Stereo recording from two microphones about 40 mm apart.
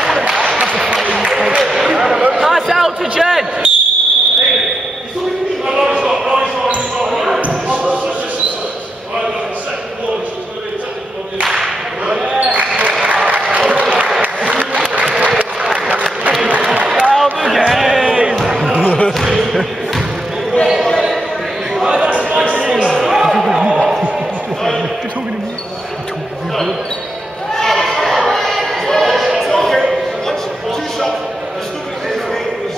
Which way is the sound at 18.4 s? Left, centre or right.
Centre.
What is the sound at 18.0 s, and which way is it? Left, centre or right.
Music, right.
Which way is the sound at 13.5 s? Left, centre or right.
Right.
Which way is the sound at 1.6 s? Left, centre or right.
Centre.